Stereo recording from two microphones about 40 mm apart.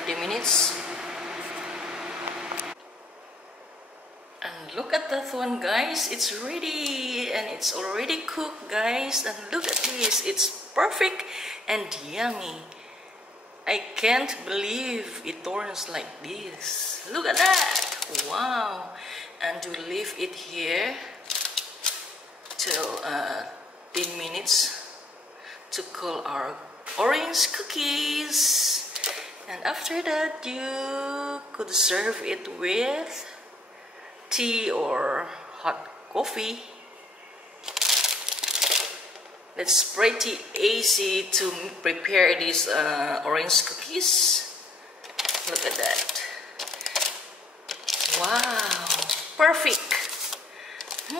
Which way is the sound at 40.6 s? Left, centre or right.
Centre.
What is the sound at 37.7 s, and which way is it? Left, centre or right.
Crumpling, centre.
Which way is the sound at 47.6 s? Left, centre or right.
Centre.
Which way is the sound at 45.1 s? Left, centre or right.
Centre.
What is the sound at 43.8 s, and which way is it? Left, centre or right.
Speech, centre.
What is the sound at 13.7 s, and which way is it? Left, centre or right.
A woman's voice, centre.